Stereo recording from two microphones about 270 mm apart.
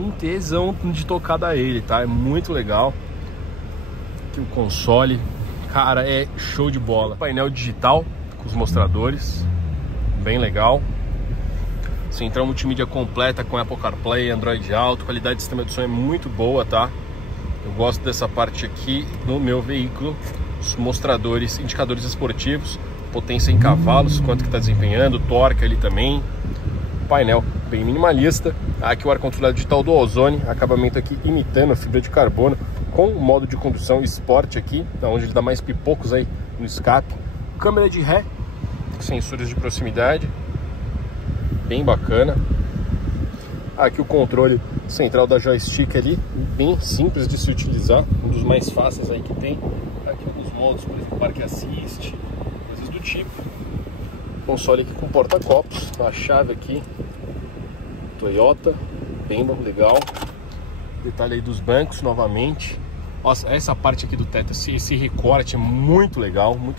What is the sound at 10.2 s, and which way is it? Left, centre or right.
Speech, centre.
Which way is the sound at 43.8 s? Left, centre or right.
Centre.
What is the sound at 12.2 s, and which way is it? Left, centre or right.
Speech, centre.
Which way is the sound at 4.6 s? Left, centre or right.
Centre.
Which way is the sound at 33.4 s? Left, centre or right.
Centre.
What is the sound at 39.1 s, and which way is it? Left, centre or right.
Speech, centre.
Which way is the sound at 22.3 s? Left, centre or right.
Centre.